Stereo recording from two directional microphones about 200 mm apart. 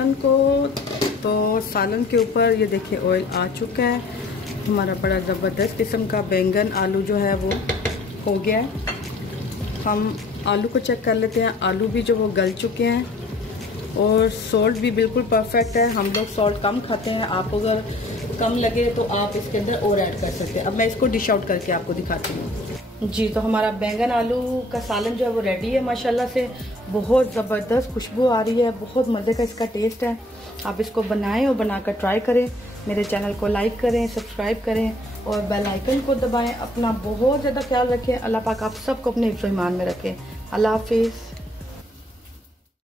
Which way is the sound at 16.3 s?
30° left (ahead or behind).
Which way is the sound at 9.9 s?
40° left (ahead or behind).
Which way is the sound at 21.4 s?
40° left (ahead or behind).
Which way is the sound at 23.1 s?
5° right (ahead or behind).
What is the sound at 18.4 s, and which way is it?
Speech, 35° left (ahead or behind).